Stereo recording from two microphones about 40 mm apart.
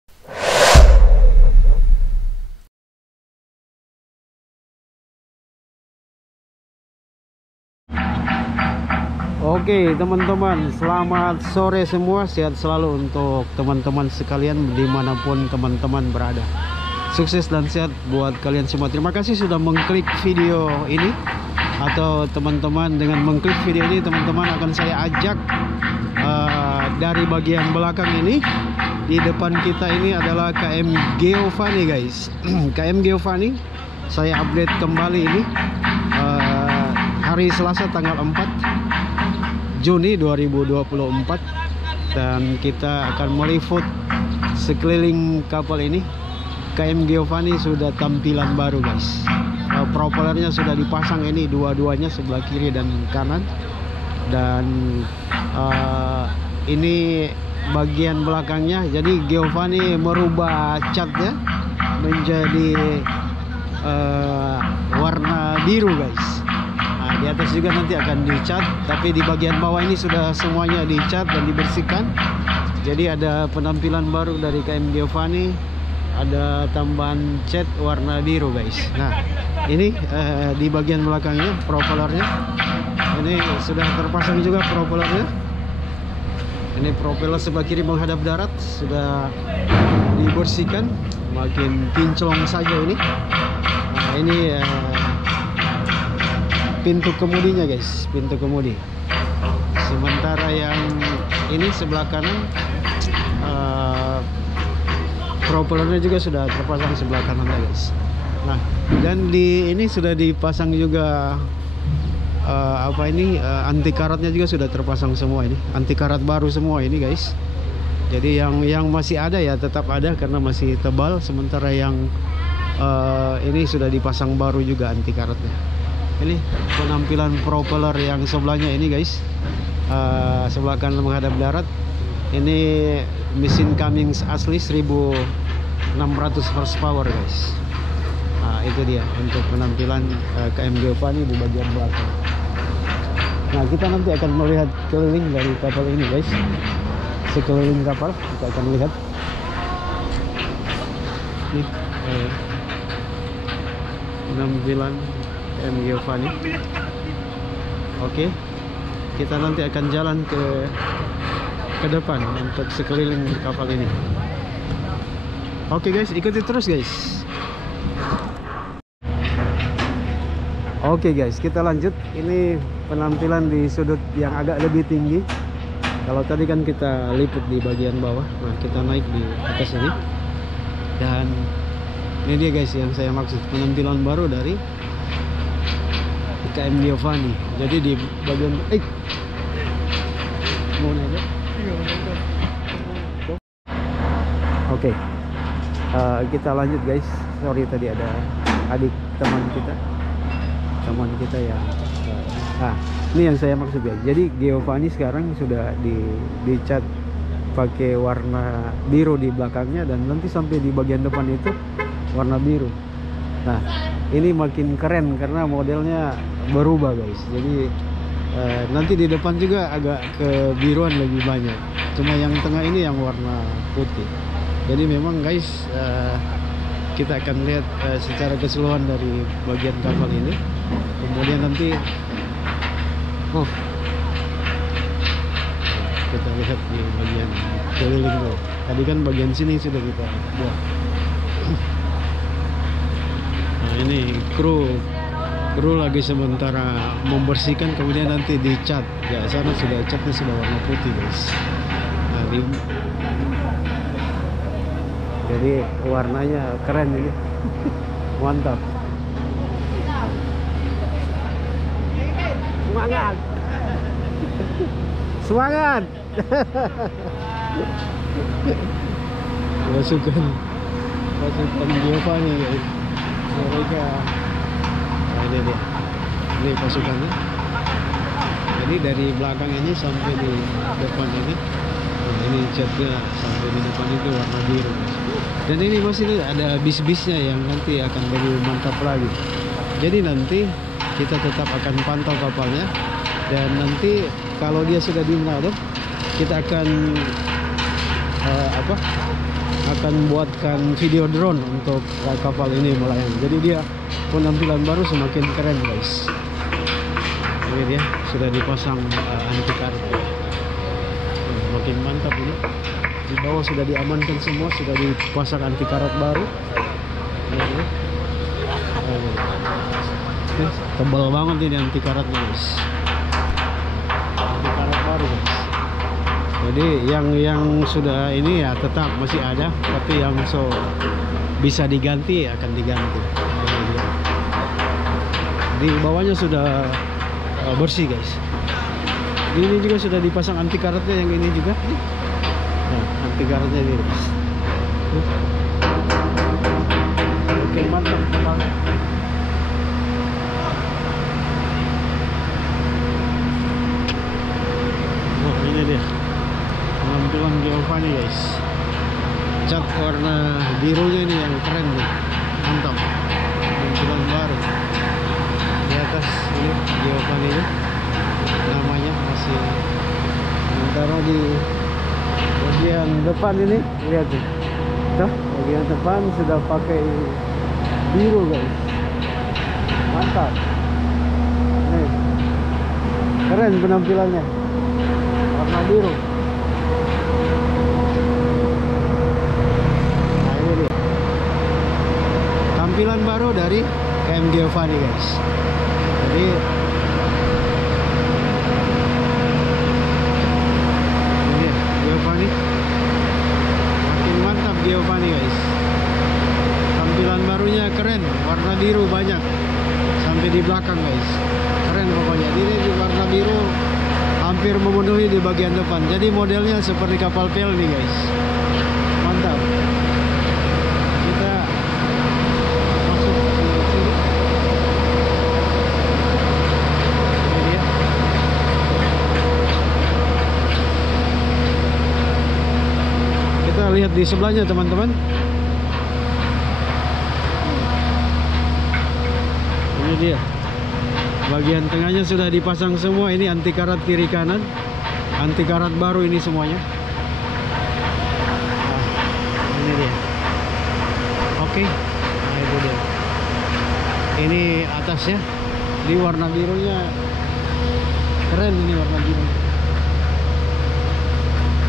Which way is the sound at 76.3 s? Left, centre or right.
Right.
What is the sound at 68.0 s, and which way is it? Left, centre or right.
Speech, right.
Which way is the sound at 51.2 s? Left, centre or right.
Right.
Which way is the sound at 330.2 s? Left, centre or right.
Right.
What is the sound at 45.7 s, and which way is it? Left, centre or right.
Speech, right.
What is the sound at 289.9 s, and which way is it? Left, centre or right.
Speech, right.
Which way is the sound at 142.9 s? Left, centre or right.
Centre.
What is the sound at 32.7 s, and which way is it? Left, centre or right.
Speech, right.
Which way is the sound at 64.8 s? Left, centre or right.
Right.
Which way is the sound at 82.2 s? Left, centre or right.
Right.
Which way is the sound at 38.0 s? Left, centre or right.
Right.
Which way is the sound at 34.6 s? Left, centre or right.
Right.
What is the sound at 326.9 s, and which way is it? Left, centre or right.
Speech, centre.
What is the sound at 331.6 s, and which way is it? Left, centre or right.
Speech, right.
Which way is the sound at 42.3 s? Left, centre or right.
Right.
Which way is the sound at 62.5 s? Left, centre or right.
Centre.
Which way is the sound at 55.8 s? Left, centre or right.
Right.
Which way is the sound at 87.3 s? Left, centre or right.
Right.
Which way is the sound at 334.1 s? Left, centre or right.
Right.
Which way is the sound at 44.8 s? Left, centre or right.
Right.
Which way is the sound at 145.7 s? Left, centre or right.
Centre.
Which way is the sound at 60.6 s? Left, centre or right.
Right.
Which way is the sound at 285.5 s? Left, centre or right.
Right.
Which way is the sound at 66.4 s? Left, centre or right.
Right.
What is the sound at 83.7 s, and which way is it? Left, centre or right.
Speech, right.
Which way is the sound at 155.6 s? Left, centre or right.
Right.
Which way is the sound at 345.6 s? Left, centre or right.
Right.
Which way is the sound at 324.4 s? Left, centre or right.
Right.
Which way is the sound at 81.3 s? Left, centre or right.
Right.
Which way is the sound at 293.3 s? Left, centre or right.
Right.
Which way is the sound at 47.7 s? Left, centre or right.
Right.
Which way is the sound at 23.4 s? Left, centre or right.
Right.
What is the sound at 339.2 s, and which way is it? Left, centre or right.
Speech, right.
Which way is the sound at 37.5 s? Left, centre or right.
Centre.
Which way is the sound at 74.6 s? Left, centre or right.
Right.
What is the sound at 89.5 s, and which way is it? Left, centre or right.
Speech, right.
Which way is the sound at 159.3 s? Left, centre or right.
Right.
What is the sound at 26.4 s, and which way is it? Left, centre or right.
Music, right.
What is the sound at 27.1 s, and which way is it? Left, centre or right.
Speech, right.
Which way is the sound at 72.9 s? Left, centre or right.
Right.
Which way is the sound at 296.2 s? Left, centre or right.
Right.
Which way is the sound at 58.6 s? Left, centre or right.
Right.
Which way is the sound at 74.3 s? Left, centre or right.
Right.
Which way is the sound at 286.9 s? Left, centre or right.
Right.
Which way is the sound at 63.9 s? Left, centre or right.
Right.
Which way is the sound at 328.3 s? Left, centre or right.
Right.